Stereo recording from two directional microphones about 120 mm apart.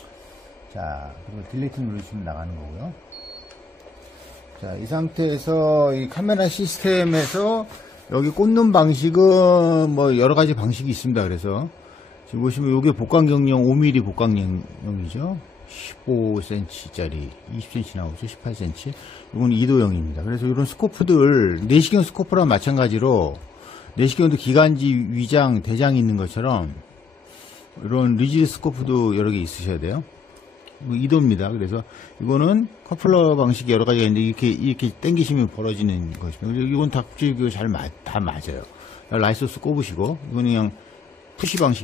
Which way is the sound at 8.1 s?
30° left (ahead or behind).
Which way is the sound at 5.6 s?
25° right (ahead or behind).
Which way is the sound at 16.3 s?
65° left (ahead or behind).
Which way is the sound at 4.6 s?
35° right (ahead or behind).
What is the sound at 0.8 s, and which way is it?
Speech, 30° right (ahead or behind).